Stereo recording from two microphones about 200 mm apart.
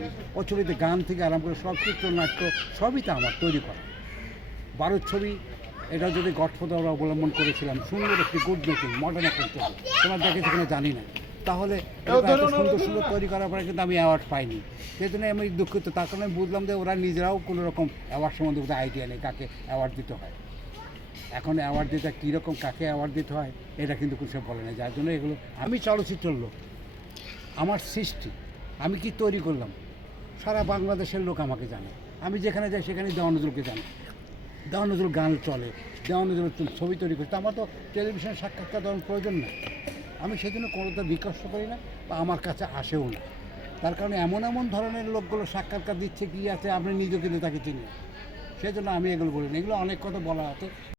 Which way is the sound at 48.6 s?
15° right (ahead or behind).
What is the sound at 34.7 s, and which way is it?
Speech, 20° right (ahead or behind).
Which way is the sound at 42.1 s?
15° right (ahead or behind).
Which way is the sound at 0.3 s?
15° right (ahead or behind).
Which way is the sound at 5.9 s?
15° right (ahead or behind).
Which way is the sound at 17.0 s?
20° right (ahead or behind).